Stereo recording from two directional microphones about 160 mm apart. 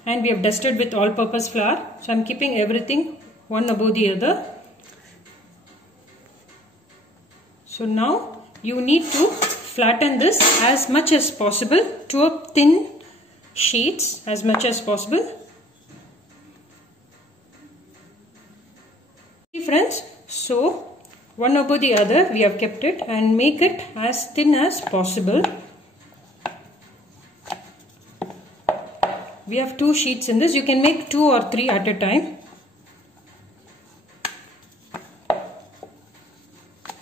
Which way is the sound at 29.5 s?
45° left (ahead or behind).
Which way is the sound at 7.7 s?
40° left (ahead or behind).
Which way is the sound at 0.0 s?
45° left (ahead or behind).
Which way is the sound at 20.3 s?
45° left (ahead or behind).